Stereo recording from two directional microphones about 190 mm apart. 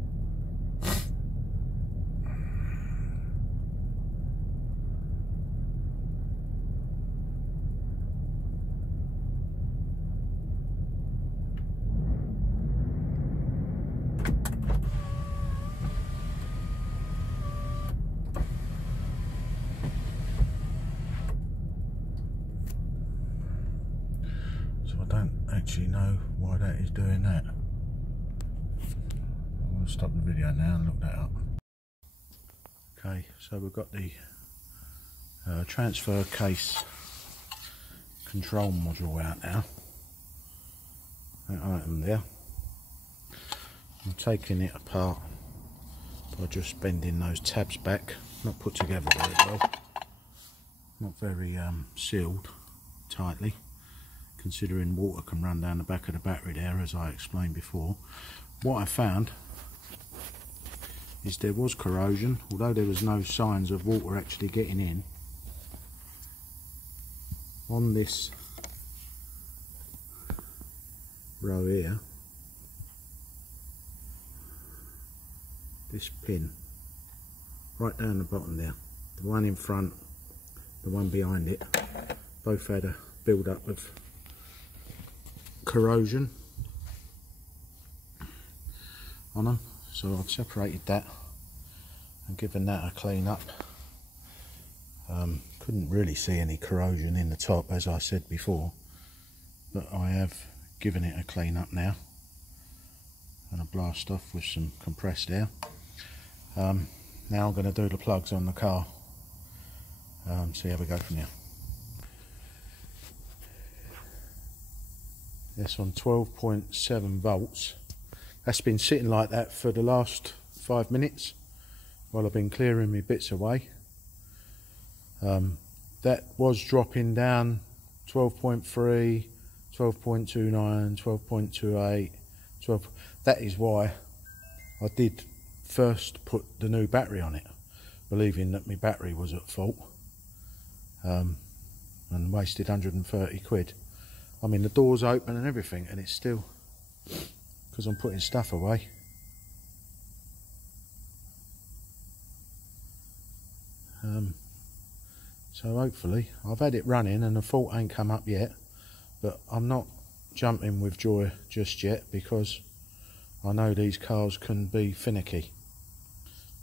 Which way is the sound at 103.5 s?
Centre (ahead or behind).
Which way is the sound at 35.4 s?
Centre (ahead or behind).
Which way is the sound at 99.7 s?
Centre (ahead or behind).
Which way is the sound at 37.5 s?
Centre (ahead or behind).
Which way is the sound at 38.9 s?
10° right (ahead or behind).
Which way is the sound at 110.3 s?
10° right (ahead or behind).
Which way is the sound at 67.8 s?
20° left (ahead or behind).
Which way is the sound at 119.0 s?
10° right (ahead or behind).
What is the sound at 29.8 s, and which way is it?
Speech, centre (ahead or behind).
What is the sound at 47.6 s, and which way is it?
Speech, centre (ahead or behind).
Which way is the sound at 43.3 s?
Centre (ahead or behind).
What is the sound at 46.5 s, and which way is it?
Speech, centre (ahead or behind).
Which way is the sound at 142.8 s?
Centre (ahead or behind).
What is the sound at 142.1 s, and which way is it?
Speech, centre (ahead or behind).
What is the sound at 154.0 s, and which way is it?
Speech, 5° left (ahead or behind).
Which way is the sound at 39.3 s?
Centre (ahead or behind).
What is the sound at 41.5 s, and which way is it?
Speech, centre (ahead or behind).